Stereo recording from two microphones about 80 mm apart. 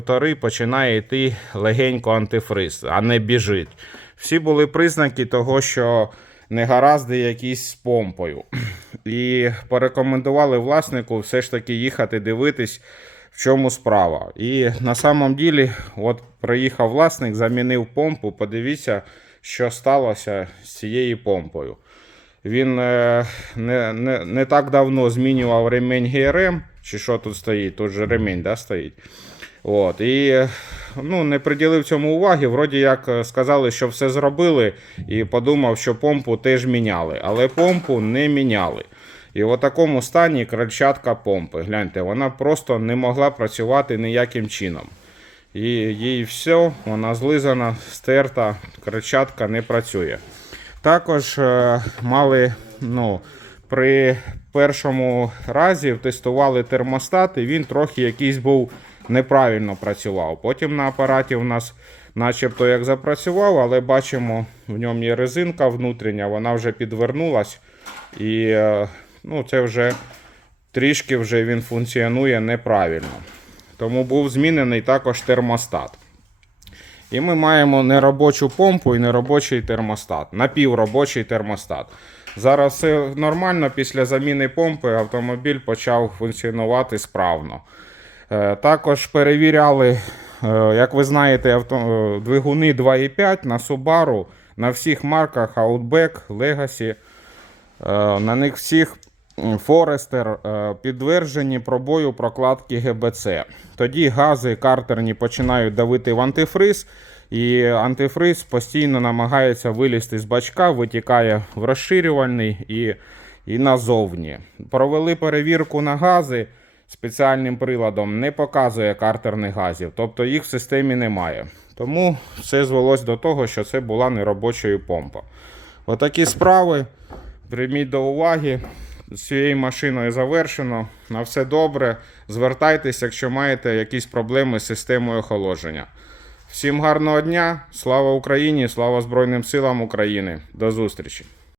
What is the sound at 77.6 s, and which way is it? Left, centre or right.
Speech, right.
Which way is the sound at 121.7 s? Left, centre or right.
Right.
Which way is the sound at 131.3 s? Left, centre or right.
Centre.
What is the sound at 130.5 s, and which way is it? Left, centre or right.
Speech, right.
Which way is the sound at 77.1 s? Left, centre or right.
Right.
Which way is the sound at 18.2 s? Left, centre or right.
Centre.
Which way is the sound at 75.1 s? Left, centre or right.
Right.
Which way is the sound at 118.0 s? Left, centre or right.
Right.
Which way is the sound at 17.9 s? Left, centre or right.
Right.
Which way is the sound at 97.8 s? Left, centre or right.
Right.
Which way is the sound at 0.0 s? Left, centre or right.
Centre.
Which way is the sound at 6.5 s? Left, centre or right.
Centre.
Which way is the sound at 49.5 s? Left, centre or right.
Right.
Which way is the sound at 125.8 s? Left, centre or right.
Right.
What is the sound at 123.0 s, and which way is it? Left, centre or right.
Speech, right.